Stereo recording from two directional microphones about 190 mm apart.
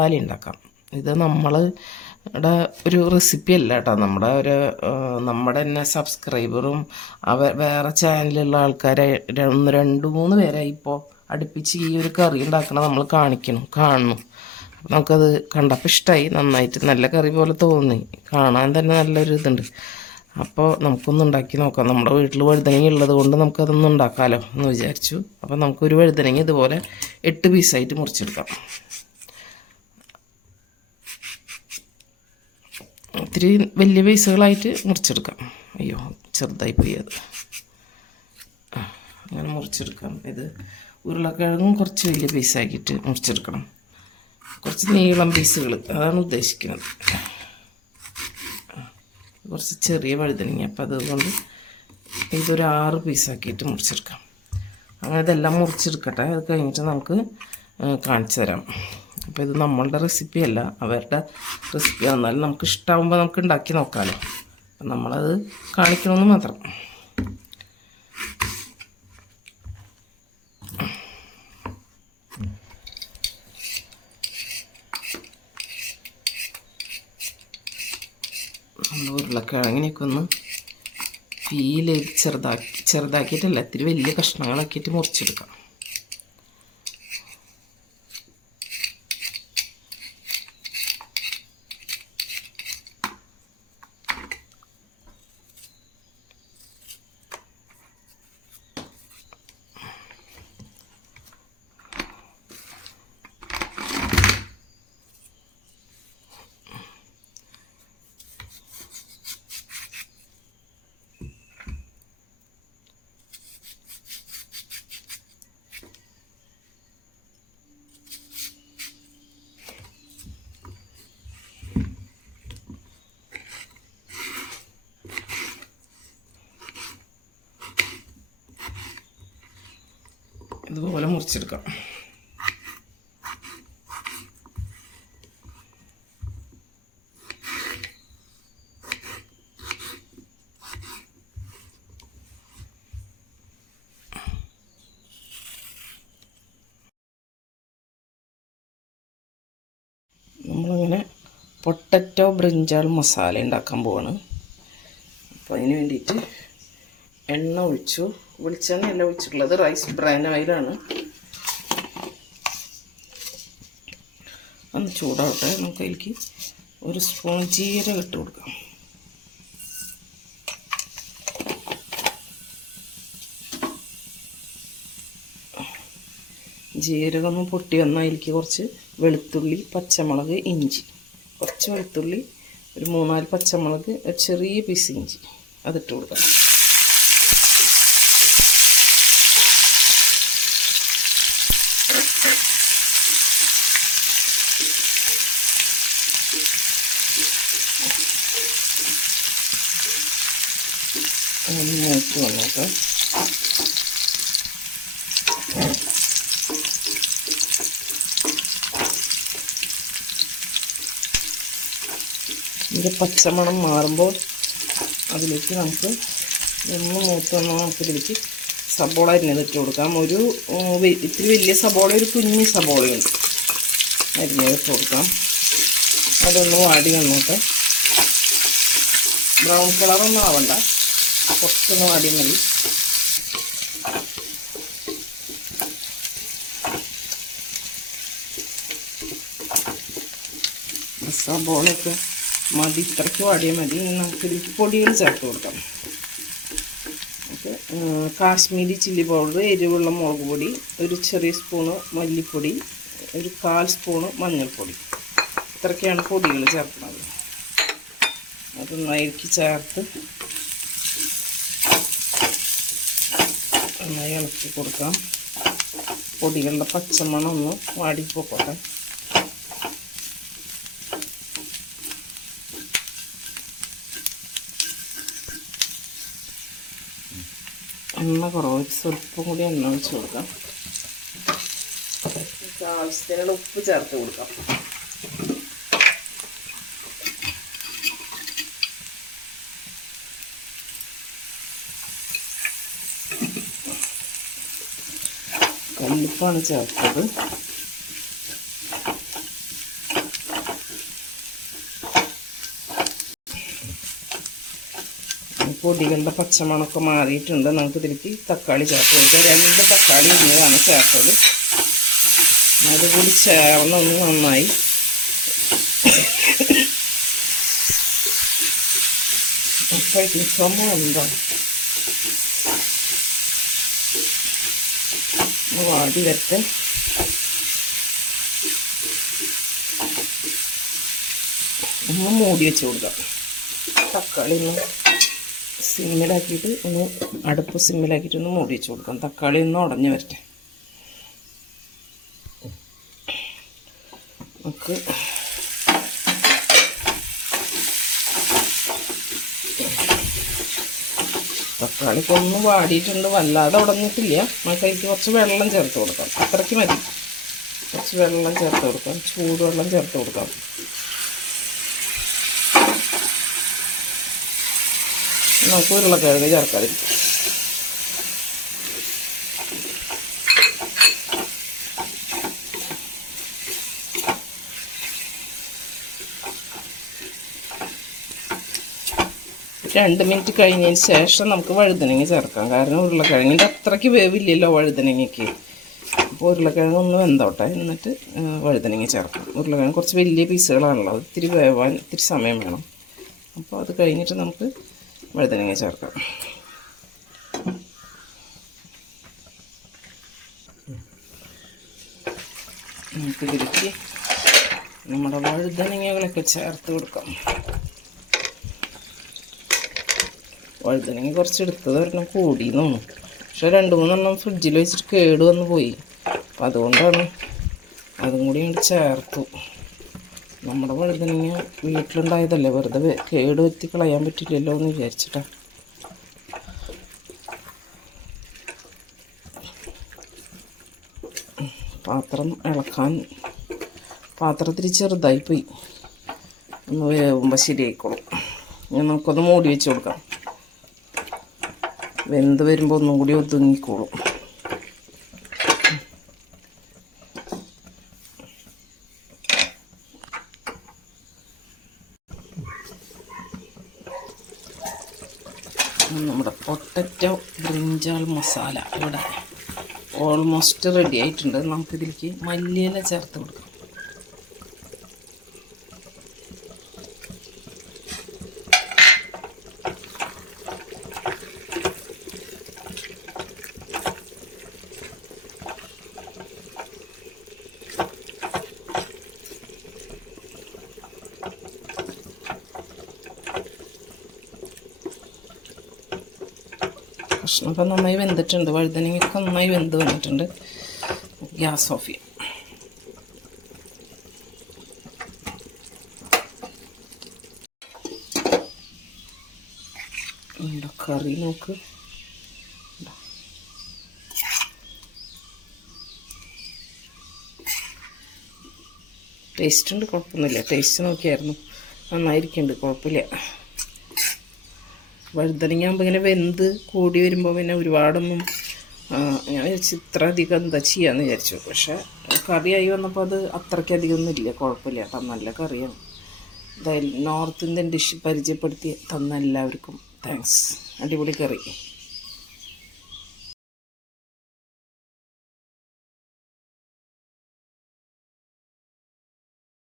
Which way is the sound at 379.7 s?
40° left (ahead or behind).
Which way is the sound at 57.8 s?
35° left (ahead or behind).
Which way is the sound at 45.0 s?
25° left (ahead or behind).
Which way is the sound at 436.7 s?
25° left (ahead or behind).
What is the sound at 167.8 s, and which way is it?
Speech, 45° left (ahead or behind).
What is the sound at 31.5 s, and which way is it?
Rub, 5° right (ahead or behind).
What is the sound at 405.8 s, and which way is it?
Speech, 40° left (ahead or behind).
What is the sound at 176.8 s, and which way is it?
Speech, 45° left (ahead or behind).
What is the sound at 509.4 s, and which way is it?
Speech, 45° left (ahead or behind).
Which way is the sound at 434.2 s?
25° left (ahead or behind).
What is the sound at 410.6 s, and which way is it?
Speech, 35° left (ahead or behind).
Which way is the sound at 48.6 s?
35° left (ahead or behind).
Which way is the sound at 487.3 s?
25° left (ahead or behind).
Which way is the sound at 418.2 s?
45° left (ahead or behind).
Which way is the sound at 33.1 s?
45° left (ahead or behind).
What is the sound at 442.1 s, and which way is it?
Speech, 20° left (ahead or behind).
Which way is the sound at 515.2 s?
45° left (ahead or behind).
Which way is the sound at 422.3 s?
30° left (ahead or behind).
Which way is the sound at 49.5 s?
35° left (ahead or behind).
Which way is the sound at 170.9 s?
35° left (ahead or behind).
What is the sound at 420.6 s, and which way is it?
Speech, 40° left (ahead or behind).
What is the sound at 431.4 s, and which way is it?
Speech, 30° left (ahead or behind).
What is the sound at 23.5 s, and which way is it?
Speech, 45° left (ahead or behind).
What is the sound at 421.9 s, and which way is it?
Speech, 30° left (ahead or behind).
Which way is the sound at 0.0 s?
40° left (ahead or behind).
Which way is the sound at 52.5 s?
30° left (ahead or behind).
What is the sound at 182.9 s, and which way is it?
Speech, 40° left (ahead or behind).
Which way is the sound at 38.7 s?
45° left (ahead or behind).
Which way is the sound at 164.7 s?
45° left (ahead or behind).